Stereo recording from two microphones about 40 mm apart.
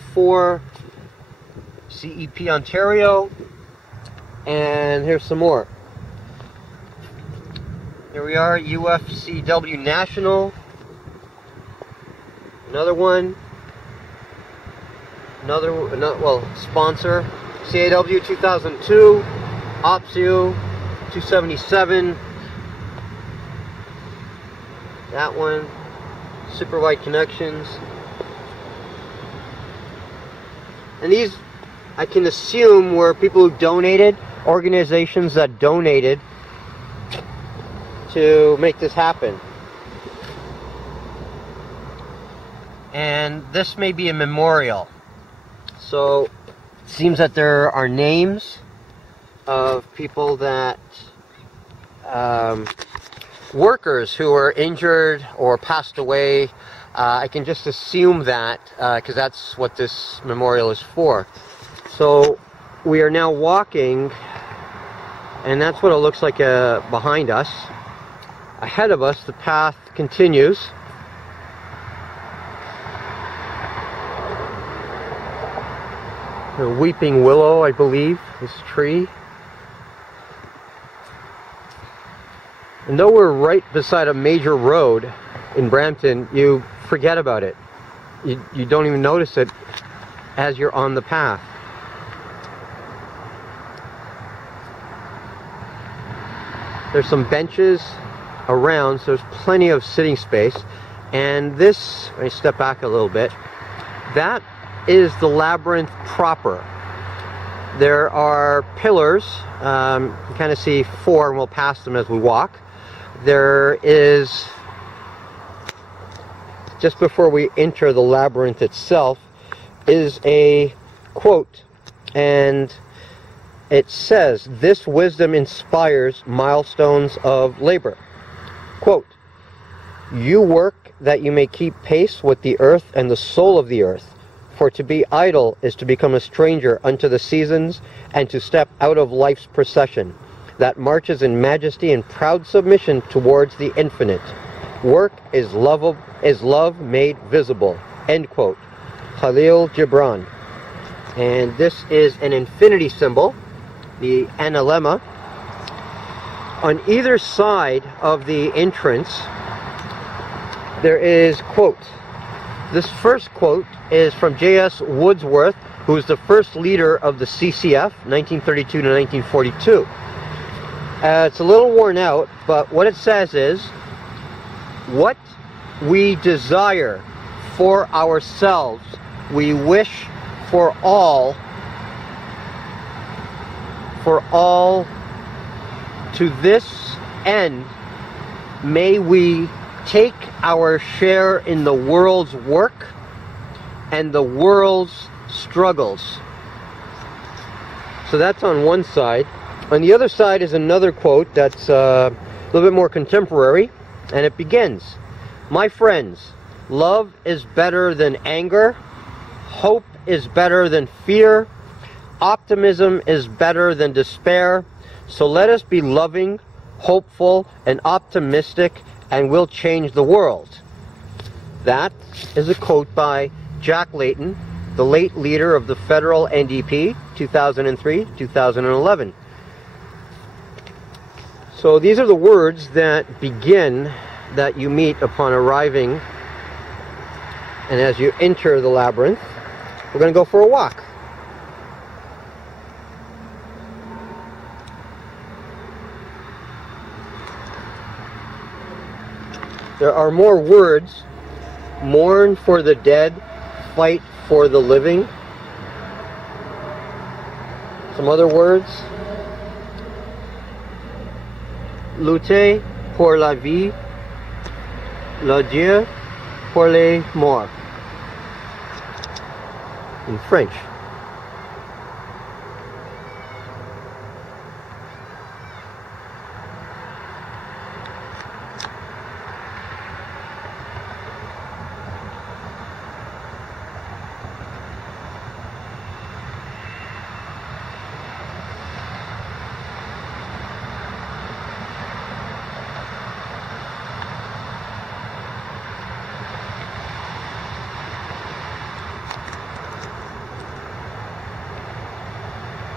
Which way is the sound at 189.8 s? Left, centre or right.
Centre.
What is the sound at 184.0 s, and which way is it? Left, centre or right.
Speech, centre.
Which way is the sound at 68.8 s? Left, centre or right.
Left.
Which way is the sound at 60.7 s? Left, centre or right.
Left.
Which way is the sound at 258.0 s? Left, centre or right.
Centre.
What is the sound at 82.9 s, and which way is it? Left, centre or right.
Speech, left.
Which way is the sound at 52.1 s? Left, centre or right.
Left.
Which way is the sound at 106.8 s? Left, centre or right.
Left.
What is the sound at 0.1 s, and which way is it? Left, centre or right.
Speech, left.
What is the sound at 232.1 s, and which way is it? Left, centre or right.
Speech, left.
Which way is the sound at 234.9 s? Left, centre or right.
Left.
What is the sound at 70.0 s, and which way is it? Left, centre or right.
Speech, centre.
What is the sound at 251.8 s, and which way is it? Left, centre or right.
Speech, centre.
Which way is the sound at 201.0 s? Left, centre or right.
Centre.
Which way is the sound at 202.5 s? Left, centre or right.
Left.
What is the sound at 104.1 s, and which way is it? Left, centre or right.
Speech, centre.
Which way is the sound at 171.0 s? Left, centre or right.
Left.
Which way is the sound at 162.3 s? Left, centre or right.
Left.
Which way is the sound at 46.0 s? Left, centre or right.
Left.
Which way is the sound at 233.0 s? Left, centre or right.
Centre.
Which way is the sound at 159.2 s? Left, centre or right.
Left.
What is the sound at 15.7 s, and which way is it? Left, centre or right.
Speech, centre.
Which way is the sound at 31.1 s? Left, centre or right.
Centre.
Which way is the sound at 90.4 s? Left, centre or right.
Centre.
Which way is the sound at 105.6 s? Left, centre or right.
Centre.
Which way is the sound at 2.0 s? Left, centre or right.
Centre.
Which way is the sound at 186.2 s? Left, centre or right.
Centre.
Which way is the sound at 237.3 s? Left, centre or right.
Left.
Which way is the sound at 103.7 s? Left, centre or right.
Left.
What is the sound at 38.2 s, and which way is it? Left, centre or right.
Speech, left.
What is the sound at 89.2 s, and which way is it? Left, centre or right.
Speech, left.